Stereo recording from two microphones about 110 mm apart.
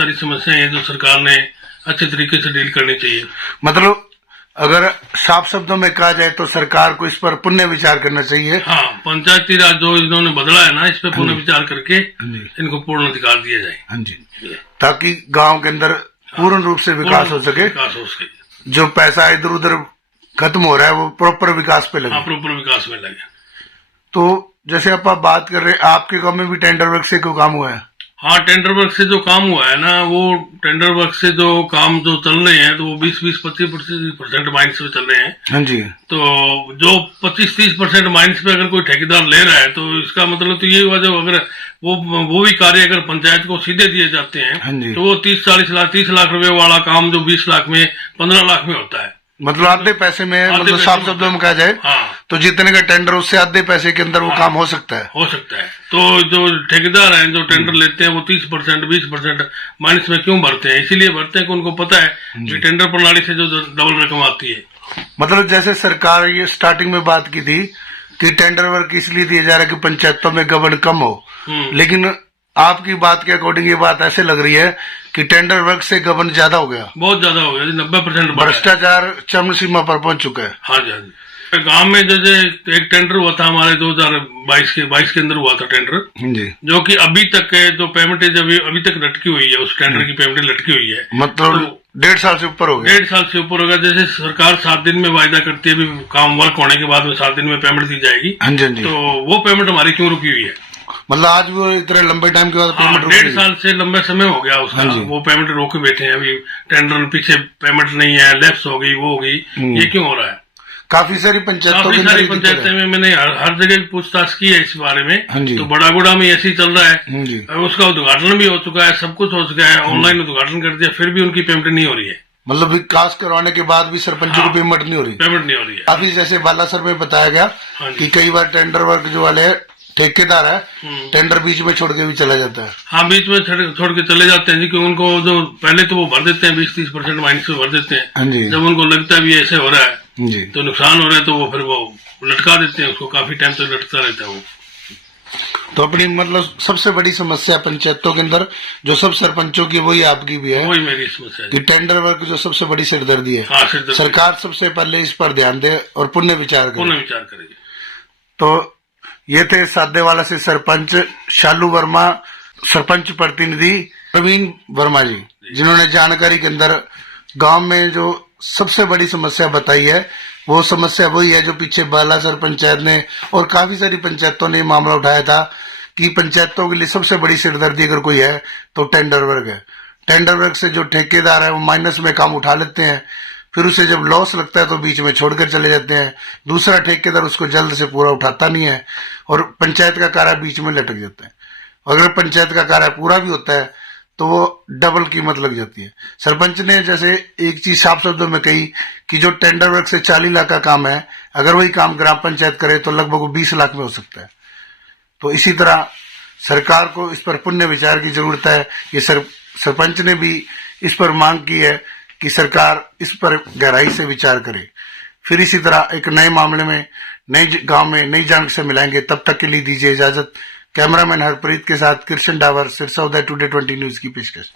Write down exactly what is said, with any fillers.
सारी समस्याएं हैं जो सरकार ने अच्छे तरीके से डील करनी चाहिए। मतलब अगर साफ शब्दों में कहा जाए तो सरकार को इस पर पुनः विचार करना चाहिए। हाँ, पंचायती राज जो इन्होंने बदला है ना, इस पर पुनः विचार करके इनको पूर्ण अधिकार दिया जाए। हाँ जी, ताकि गांव के अंदर पूर्ण रूप से विकास हो सके, विकास हो सके। जो पैसा इधर उधर खत्म हो रहा है वो प्रॉपर विकास पे लगे। हाँ, प्रॉपर विकास में लगे। तो जैसे आप बात कर रहे हैं, आपके गाँव में भी टेंडर वर्क से कोई काम हुआ है? हाँ, टेंडर वर्क से जो काम हुआ है ना, वो टेंडर वर्क से जो काम जो चल रहे हैं तो वो बीस बीस पच्चीस परसेंट माइंस पे चल रहे हैं। हाँ जी। तो जो पच्चीस तीस परसेंट माइंस पे अगर कोई ठेकेदार ले रहा है तो इसका मतलब तो ये हुआ, जो अगर वो वो भी कार्य अगर पंचायत को सीधे दिए जाते हैं। हाँ जी। तो वो तीस चालीस लाख तीस लाख रुपए वाला काम जो बीस लाख में पंद्रह लाख में होता है। मतलब आधे पैसे में, मतलब साफ शब्दों में कहा जाए हाँ। तो जितने का टेंडर उससे आधे पैसे के अंदर वो हाँ। काम हो सकता है हो सकता है तो जो ठेकेदार हैं जो टेंडर लेते हैं वो तीस परसेंट बीस परसेंट माइनस में क्यों भरते हैं? इसीलिए भरते हैं कि उनको पता है कि टेंडर प्रणाली से जो डबल रकम आती है। मतलब जैसे सरकार ये स्टार्टिंग में बात की थी कि टेंडर वर्क इसलिए दिया जा रहा है कि पंचायतों में गबन कम हो, लेकिन आपकी बात के अकॉर्डिंग ये बात ऐसे लग रही है कि टेंडर वर्क से गबन ज्यादा हो गया, बहुत ज्यादा हो गया। नब्बे परसेंट भ्रष्टाचार चरम सीमा पर पहुंच चुका है। हाँ जी, हाँ जी। गांव में जैसे एक टेंडर हुआ था हमारे दो हजार बाईस के बाईस के अंदर हुआ था टेंडर जी, जो कि अभी तक जो पेमेंट अभी अभी तक लटकी हुई है, उस टेंडर की पेमेंट लटकी हुई है। मतलब तो, डेढ़ साल से ऊपर हो गया डेढ़ साल से ऊपर होगा। जैसे सरकार सात दिन में वायदा करती है, अभी काम वर्क होने के बाद में सात दिन में पेमेंट दी जाएगी। हाँ जी, हाँ जी। तो वो पेमेंट हमारी क्यों रुकी हुई है? मतलब आज वो इतने लंबे टाइम के बाद पेमेंट डेढ़ साल से लंबे समय हो गया उसका, वो पेमेंट रोके बैठे हैं। अभी टेंडर पीछे पेमेंट नहीं है, लैप्स हो गई, वो हो गई, ये क्यों हो रहा है? काफी सारी पंचायतों काफी सारी पंचायतें में मैंने हर, हर जगह पूछताछ की है इस बारे में। तो बड़ागुड़ा में ऐसे ही चल रहा है, उसका उद्घाटन भी हो चुका है, सब कुछ हो चुका है, ऑनलाइन उद्घाटन कर दिया, फिर भी उनकी पेमेंट नहीं हो रही है। मतलब विकास करवाने के बाद भी सरपंच हाँ, को पेमेंट नहीं हो रही पेमेंट नहीं हो रही है। अभी जैसे बालासर में बताया गया कि कई बार टेंडर वर्क जो वाले ठेकेदार है, टेंडर बीच में छोड़ के भी चला जाता है। हाँ, बीच में छोड़ के चले जाते हैं जी, क्योंकि उनको जो पहले तो वो भर देते हैं बीस तीस परसेंट माइनस में भर देते हैं। जब उनको लगता है भी ऐसे हो रहा है जी, तो नुकसान हो रहा है, तो वो फिर वो लटका देते हैं उसको, काफी टाइम तक लटकता रहता है वो। तो अपनी मतलब सबसे बड़ी समस्या पंचायतों के अंदर जो सब सरपंचों की, वही आपकी भी है, वही मेरी समस्या है कि टेंडर वर्क जो सबसे बड़ी सिरदर्दी है। हाँ, सिरदर्दी। सरकार सबसे पहले इस पर ध्यान दे और पुनः विचार करे पुनः विचार करेगी। तो ये थे सादेवाला से सरपंच शालू वर्मा, सरपंच प्रतिनिधि प्रवीण वर्मा जी, जिन्होंने जानकारी के अंदर गांव में जो सबसे बड़ी समस्या बताई है, वो समस्या वही है जो पीछे बालासर पंचायत ने और काफी सारी पंचायतों ने मामला उठाया था कि पंचायतों के लिए सबसे बड़ी सिरदर्दी अगर कोई है तो टेंडर वर्क है। टेंडर वर्क से जो ठेकेदार है वो माइनस में काम उठा लेते हैं, फिर उसे जब लॉस लगता है तो बीच में छोड़कर चले जाते हैं, दूसरा ठेकेदार उसको जल्द से पूरा उठाता नहीं है और पंचायत का कार्य बीच में लटक जाता है। अगर पंचायत का कार्य पूरा भी होता है तो वो डबल कीमत लग जाती है। सरपंच ने जैसे एक चीज साफ शब्दों में कही कि जो टेंडर वर्क से चालीस लाख का काम है, अगर वही काम ग्राम पंचायत करे तो लगभग बीस लाख में हो सकता है। तो इसी तरह सरकार को इस पर पुनः विचार की जरूरत है। ये सर, सरपंच ने भी इस पर मांग की है कि सरकार इस पर गहराई से विचार करे। फिर इसी तरह एक नए मामले में नए गांव में नई जानकारी से मिलाएंगे। तब तक के लिए दीजिए इजाजत। कैमरामैन हरप्रीत के साथ कृष्ण डावर, सिरसा उदय टुडे ट्वेंटी न्यूज की पेशकश।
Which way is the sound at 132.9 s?
5° left (ahead or behind).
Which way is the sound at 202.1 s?
25° right (ahead or behind).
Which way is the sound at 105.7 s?
5° left (ahead or behind).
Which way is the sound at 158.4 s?
25° right (ahead or behind).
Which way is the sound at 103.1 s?
5° left (ahead or behind).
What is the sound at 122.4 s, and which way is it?
A man's voice, 50° right (ahead or behind).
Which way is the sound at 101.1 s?
40° right (ahead or behind).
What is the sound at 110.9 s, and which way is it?
A man's voice, 30° right (ahead or behind).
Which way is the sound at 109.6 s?
10° right (ahead or behind).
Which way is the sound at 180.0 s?
35° right (ahead or behind).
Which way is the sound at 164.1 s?
55° right (ahead or behind).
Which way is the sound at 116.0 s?
5° left (ahead or behind).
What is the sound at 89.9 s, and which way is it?
Speech, 15° left (ahead or behind).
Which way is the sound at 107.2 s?
Centre (ahead or behind).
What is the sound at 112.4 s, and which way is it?
A man's voice, 5° left (ahead or behind).